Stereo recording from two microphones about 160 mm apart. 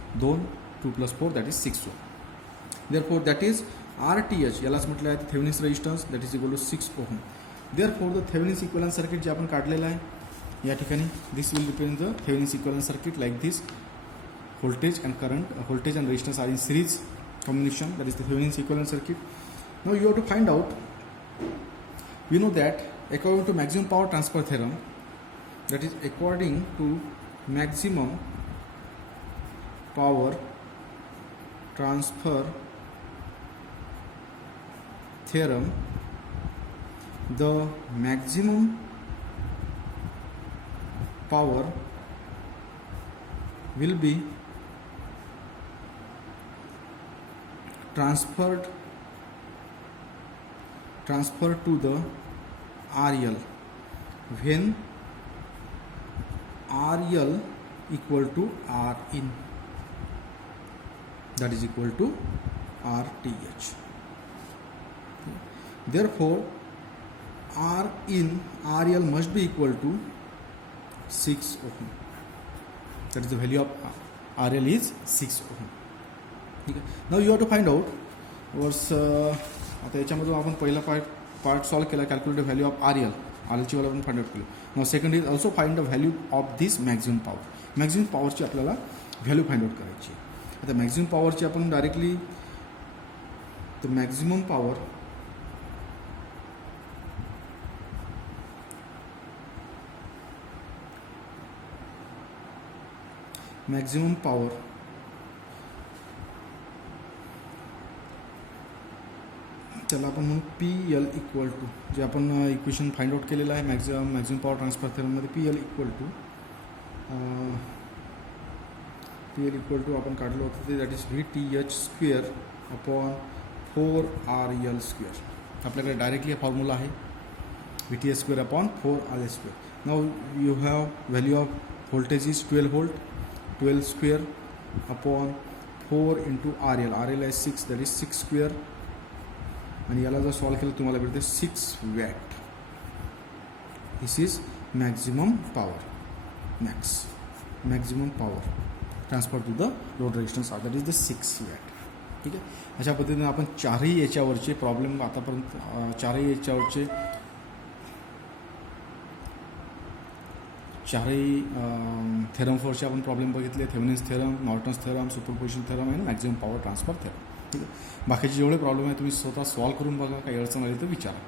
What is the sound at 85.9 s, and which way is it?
A man's voice, 65° left (ahead or behind).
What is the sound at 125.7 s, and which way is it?
Speech, 65° left (ahead or behind).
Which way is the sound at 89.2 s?
70° left (ahead or behind).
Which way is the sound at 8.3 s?
65° left (ahead or behind).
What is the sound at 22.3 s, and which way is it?
Speech, 60° left (ahead or behind).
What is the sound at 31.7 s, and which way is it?
Speech, 85° left.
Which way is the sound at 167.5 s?
55° left (ahead or behind).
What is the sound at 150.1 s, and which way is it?
Speech, 25° left (ahead or behind).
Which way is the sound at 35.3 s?
90° left.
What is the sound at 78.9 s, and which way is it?
A man's voice, 65° left (ahead or behind).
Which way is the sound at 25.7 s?
80° left.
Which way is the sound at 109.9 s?
80° left.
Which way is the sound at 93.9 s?
75° left (ahead or behind).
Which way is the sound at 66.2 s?
85° left.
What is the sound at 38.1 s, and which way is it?
Speech, 80° left.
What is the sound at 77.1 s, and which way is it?
Speech, 70° left (ahead or behind).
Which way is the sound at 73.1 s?
80° left.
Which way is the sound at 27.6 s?
85° left.